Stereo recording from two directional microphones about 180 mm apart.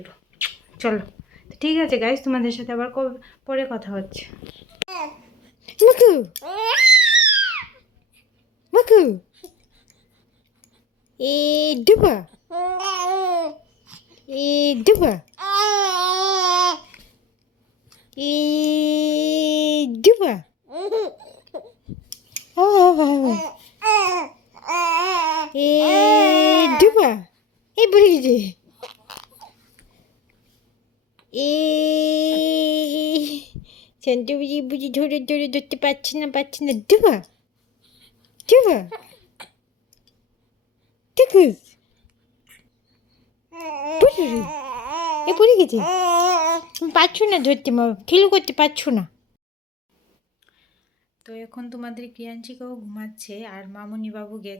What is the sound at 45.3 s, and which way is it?
Speech, 25° left (ahead or behind).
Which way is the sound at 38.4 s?
45° left (ahead or behind).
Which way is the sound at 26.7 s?
45° left (ahead or behind).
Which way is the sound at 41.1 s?
35° left (ahead or behind).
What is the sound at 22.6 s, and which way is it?
Babbling, 20° left (ahead or behind).